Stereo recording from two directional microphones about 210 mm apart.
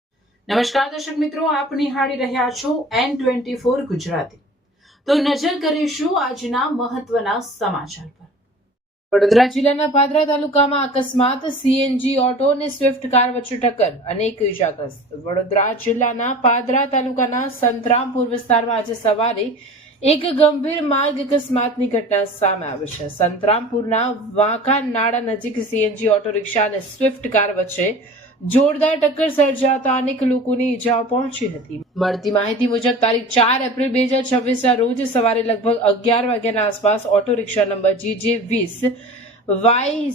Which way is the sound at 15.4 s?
35° left (ahead or behind).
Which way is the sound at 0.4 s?
Centre (ahead or behind).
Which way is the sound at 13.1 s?
30° left (ahead or behind).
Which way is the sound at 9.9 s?
30° left (ahead or behind).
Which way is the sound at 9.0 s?
Centre (ahead or behind).